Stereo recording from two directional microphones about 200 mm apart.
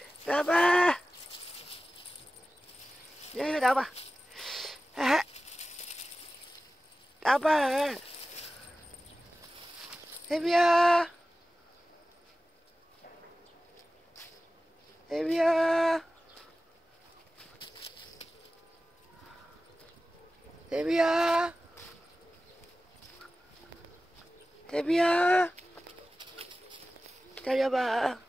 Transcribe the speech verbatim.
Apa? Ini ada apa? Apa? Evia. Evia. Evia. Evia. Cari apa?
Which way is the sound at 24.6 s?
5° left (ahead or behind).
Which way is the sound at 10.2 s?
Centre (ahead or behind).